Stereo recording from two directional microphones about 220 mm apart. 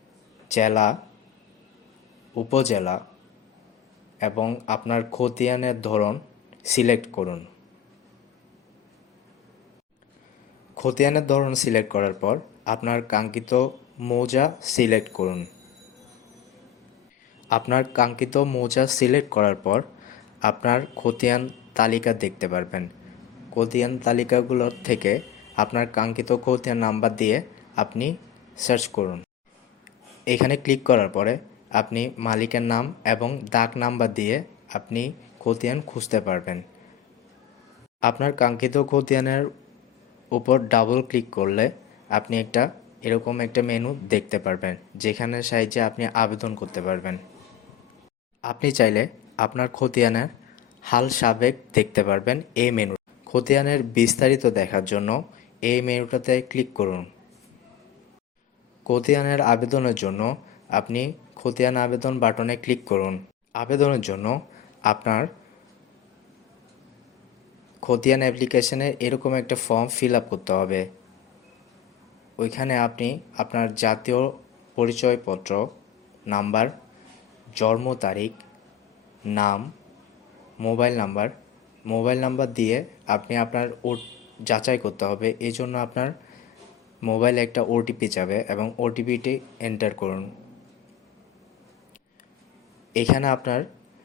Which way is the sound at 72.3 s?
35° left (ahead or behind).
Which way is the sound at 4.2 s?
30° left (ahead or behind).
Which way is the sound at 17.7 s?
35° left (ahead or behind).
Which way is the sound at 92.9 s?
35° left (ahead or behind).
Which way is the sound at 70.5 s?
35° left (ahead or behind).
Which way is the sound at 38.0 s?
35° left (ahead or behind).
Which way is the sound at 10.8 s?
35° left (ahead or behind).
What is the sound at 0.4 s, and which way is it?
Speech, 30° left (ahead or behind).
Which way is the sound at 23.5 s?
30° left (ahead or behind).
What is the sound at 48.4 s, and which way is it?
Speech, 40° left (ahead or behind).